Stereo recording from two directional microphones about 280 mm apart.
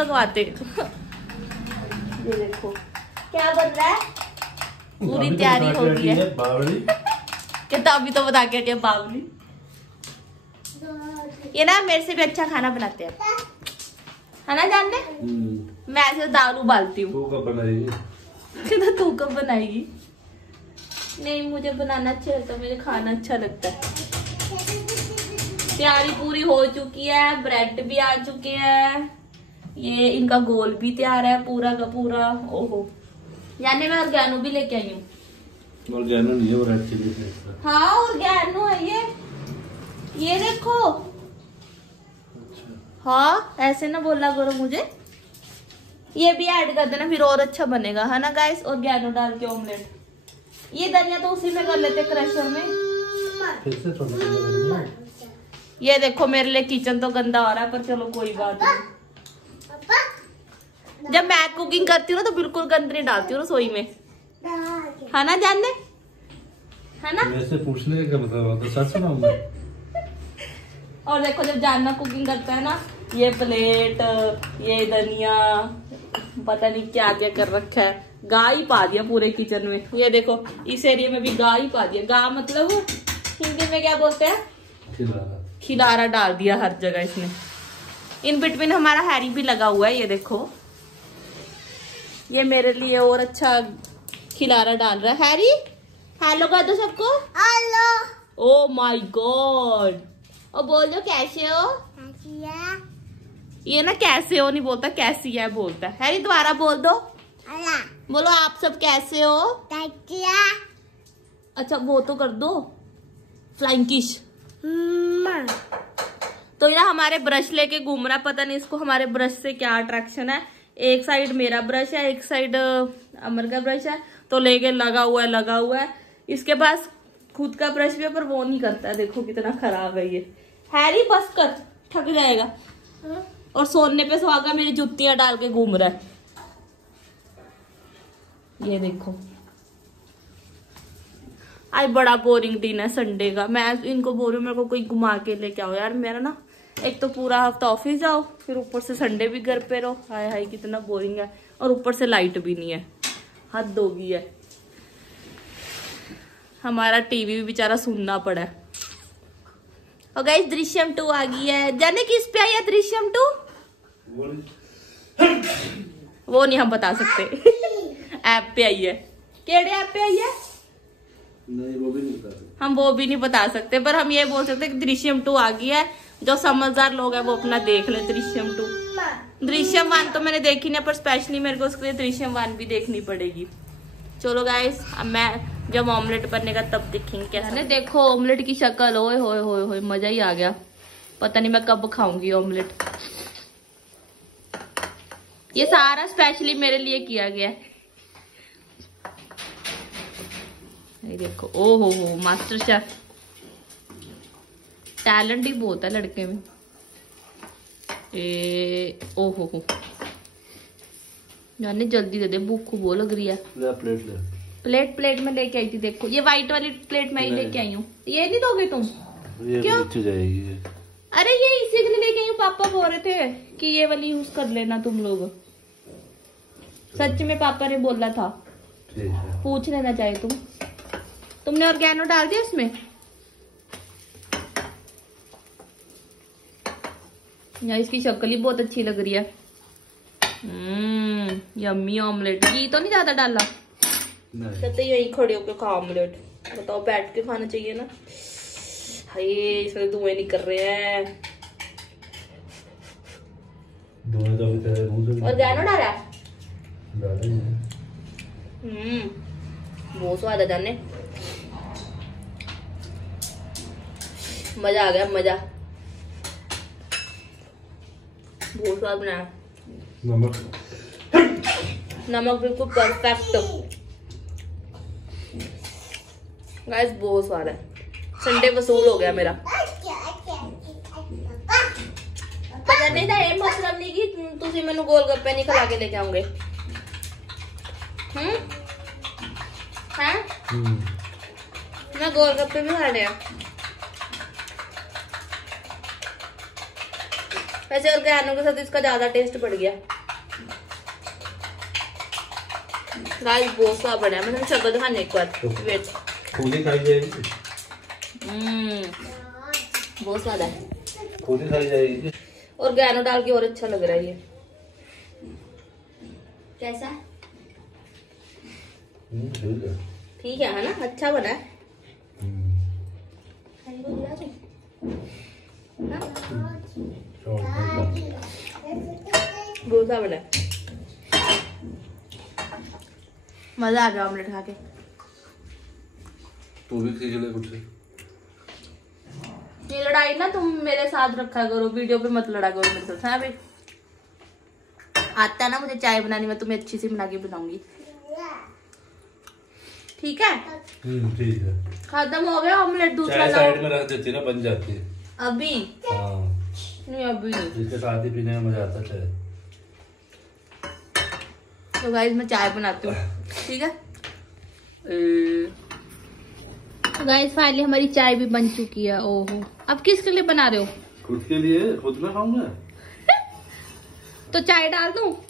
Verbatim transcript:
लगवाते। ये देखो क्या बन रहा है, पूरी तैयारी हो गई है। कहता अभी तो बता के बावली। ये ना मेरे से भी अच्छा खाना बनाते हैं, है ना जानने? मैं ऐसे दाल उबालती हूँ। तू कब बनाएगी? तू कब बनाएगी? नहीं मुझे बनाना अच्छा लगता है, मुझे खाना अच्छा लगता है। तैयारी पूरी हो चुकी है, ब्रेड भी आ चुके हैं, ये इनका गोल भी तैयार है पूरा का पूरा। ओहो यानी मैं ऑर्गेनो भी लेके आई हूँ। ऑर्गेनो नहीं है वो रेड चिली है। हाँ ऑर्गेनो है ये, ये देखो। अच्छा। हाँ ऐसे ना बोला करो मुझे। ये भी ऐड कर देना फिर और अच्छा बनेगा, है ना गाइस? ऑर्गेनो डाल के ऑमलेट। ये धनिया तो उसी में कर लेते क्रशर में। फिर से थोड़ा ये देखो मेरे लिए किचन तो गंदा हो रहा है, पर चलो कोई बात नहीं। जब मैं कुकिंग करती हूँ ना तो बिल्कुल गंद नहीं डालती हूँ रसोई में, है ना जानने? है ना? वैसे पूछने का मतलब तो सच सुनाऊं मैं। और देखो जब जानना कुकिंग करता है ना, ये प्लेट, ये धनिया, पता नहीं क्या क्या कर रखा है। गाय पा दिया पूरे किचन में। ये देखो इस एरिया में भी गाय पा दिया। गा मतलब हिंदी में क्या बोलते हैं? खिलारा। खिलारा डाल दिया हर जगह इसने। इन बिटवीन हमारा हैरी भी लगा हुआ है, ये देखो। ये मेरे लिए और अच्छा खिलारा डाल रहा है। हैरी हेलो कर दो सबको। हेलो। Oh my God. और बोल दो कैसे हो। कैसी है। ये ना कैसे हो नहीं बोलता, कैसी है बोलता है। हैरी दोबारा बोल दो। बोलो आप सब कैसे हो। कैसी है। अच्छा वो तो कर दो फ्लाइंग किस। तो ये हमारे ब्रश लेके घूम रहा है, पता नहीं इसको हमारे ब्रश से क्या अट्रैक्शन है। एक साइड मेरा ब्रश है, एक साइड अमर का ब्रश है, तो लेके लगा हुआ है लगा हुआ है। इसके पास खुद का ब्रश भी है पर वो नहीं करता है। देखो कितना खराब है ये। हैरी बस कर, थक जाएगा। और सोने पे सुहागा मेरी जुतियां डाल के घूम रहा है। ये देखो आज बड़ा बोरिंग दिन है संडे का। मैं इनको बोल रही हूँ मेरे को कोई घुमा के लेके आओ यार। मेरा ना एक तो पूरा हफ्ता ऑफिस जाओ, फिर ऊपर से संडे भी घर पे रहो। हाय हाय कितना बोरिंग है। और ऊपर से लाइट भी नहीं है, हद होगी है। हमारा टीवी भी बेचारा सुनना पड़ा है। और गाइस दृश्यम टू आ गई है। जाने किस पे आई है दृश्यम टू? वो नहीं हम बता सकते। ऐप पे आई है। केड़े ऐप पे आई है? नहीं वो भी नहीं बता सकते। हम वो भी नहीं बता सकते, पर हम ये बोल सकते कि दृश्यम टू आ गई है। जो समझदार लोग हैं वो अपना देख ले दृश्यम टू। दृश्यम वन तो मैंने देखी नहीं, पर स्पेशली मेरे को उसके लिए दृश्यम वन भी देखनी पड़ेगी। चलो गाइस अब मैं जब ऑमलेट बनने का तब देखेंगे कैसा। देखो ऑमलेट की शक्ल, ओए होए होए होए मजा ही आ गया। पता नहीं मैं कब खाऊंगी ऑमलेट। ये सारा स्पेशली मेरे लिए किया गया है। ये देखो, ओ हो हो मास्टर शेफ, टैलेंट ही बहुत है लड़के में। ए ओ हो हो यानी जल्दी दे दे, भूख वो लग रही है। ले प्लेट ले। प्लेट प्लेट में लेके आई थी, देखो ये व्हाइट वाली प्लेट मैं ही लेके आई हूँ। ये नहीं दोगे तुम? ये क्यों जाएगी? अरे ये इसी के लिए लेके आई हूँ, पापा बोल रहे थे कि ये वाली यूज कर लेना तुम लोग। सच में पापा ने बोला था, पूछ लेना चाहिए तुम। तुमने ऑर्गेनो डाल दिया इसमें? यार इसकी शक्ल ही बहुत अच्छी लग रही है। हम्म यम्मी ऑमलेट। घी तो नहीं ज्यादा डाला? नहीं। तो यही खड़े होकर खा ऑमलेट, बताओ बैठ के खाना चाहिए ना। हाय इसमें धुएं निकल रहे हैं। धुएं तो तेरे मुंह से। ऑर्गेनो डाला? हम्म बहुत स्वाद है जाने, मजा आ गया, मजा। बहुत स्वाद बनाया। नमक नमक बिल्कुल परफेक्ट गाइस, बहुत स्वाद है। संडे वसूल हो गया मेरा। पता नहीं था ये मतलब नहीं कि तुसी मैनू गोलगप्पे नहीं खिला के लेके आओगे। हम्म हाँ मैं गोलगप्पे भी खाने हैं। वैसे ऑर्गेनो के साथ इसका ज्यादा टेस्ट बढ़ गया। गाइस बहुत स्वाद बना है। मैं शक्ल दिखाने एक बार, वेट। खुद ही खाई जाएगी। हम्म बहुत स्वाद है। खुद ही खाई जाएगी। ऑर्गेनो डाल के और अच्छा लग रहा है ये। कैसा? ठीक है, है ना? अच्छा बना है। बहुत अच्छा बना है। मजा आ गया ऑमलेट खा के। तू भी खींच ले कुछ। ये लड़ाई ना तुम मेरे साथ रखा करो, वीडियो पे मत लड़ा करो मेरे साथ। हाँ भाई आता ना मुझे चाय बनानी, मैं तुम्हें अच्छी सी बना के बनाऊंगी। ठीक है? हम्म ठीक है। खत्म हो गया ऑमलेट। दूसरा साइड में रख देती ना, बन जाती है अभी। हाँ नहीं अभी नहीं, इसके साथ ही पीने में मजा आता है। तो गाइस मैं चाय बनाती हूँ, ठीक है? तो गाइस फाइनली हमारी चाय भी बन चुकी है। ओहो अब किसके लिए बना रहे हो? खुद के लिए, खुद में खाऊंगा। तो चाय डाल दूं?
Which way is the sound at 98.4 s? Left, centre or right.
Centre.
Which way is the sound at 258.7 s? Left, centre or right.
Centre.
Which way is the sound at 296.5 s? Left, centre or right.
Centre.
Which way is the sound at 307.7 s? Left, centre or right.
Centre.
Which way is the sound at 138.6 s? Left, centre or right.
Centre.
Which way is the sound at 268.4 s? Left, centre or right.
Centre.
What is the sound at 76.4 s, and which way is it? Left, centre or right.
A woman's voice, centre.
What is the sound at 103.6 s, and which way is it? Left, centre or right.
A woman's voice, centre.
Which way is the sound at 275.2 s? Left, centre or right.
Centre.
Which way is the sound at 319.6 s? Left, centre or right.
Centre.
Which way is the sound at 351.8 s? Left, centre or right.
Centre.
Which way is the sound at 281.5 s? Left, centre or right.
Centre.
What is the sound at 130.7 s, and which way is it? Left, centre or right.
A woman's voice, centre.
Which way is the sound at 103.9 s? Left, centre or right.
Centre.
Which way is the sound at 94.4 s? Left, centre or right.
Centre.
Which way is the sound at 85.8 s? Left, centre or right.
Centre.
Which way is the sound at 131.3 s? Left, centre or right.
Left.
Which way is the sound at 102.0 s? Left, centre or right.
Centre.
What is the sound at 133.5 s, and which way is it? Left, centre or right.
A woman's voice, centre.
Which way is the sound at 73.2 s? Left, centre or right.
Centre.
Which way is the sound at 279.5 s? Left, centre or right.
Centre.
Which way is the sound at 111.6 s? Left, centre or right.
Centre.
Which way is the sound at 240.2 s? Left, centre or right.
Centre.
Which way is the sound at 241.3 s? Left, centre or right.
Centre.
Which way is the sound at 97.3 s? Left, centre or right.
Centre.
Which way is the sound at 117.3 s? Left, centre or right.
Centre.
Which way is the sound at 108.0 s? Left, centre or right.
Centre.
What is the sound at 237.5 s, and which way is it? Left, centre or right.
A woman's voice, centre.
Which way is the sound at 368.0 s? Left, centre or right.
Centre.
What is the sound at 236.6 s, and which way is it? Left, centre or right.
Dishes, centre.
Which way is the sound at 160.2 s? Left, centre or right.
Centre.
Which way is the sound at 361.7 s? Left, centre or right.
Centre.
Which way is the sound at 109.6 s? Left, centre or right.
Centre.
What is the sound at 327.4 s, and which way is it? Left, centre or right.
A child's voice, centre.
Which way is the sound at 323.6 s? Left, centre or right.
Centre.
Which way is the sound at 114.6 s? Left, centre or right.
Centre.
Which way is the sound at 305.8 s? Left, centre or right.
Centre.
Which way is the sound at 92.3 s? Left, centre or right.
Centre.